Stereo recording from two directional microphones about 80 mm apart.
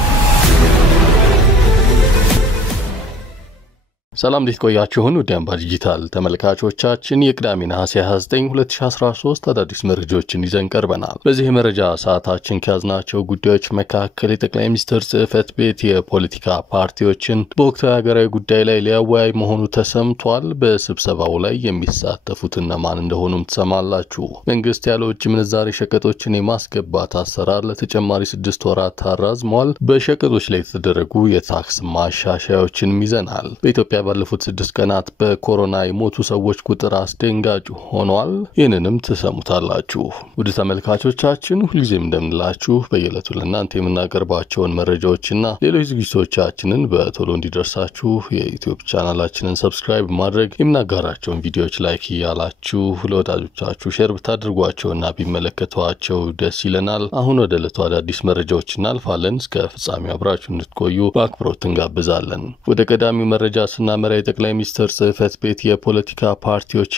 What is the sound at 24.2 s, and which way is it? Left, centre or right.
Speech, left.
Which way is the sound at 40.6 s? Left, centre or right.
Left.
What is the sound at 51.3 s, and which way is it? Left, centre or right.
Speech, centre.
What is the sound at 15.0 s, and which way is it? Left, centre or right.
Speech, centre.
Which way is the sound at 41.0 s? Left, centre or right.
Left.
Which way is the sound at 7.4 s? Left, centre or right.
Centre.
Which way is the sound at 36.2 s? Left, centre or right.
Left.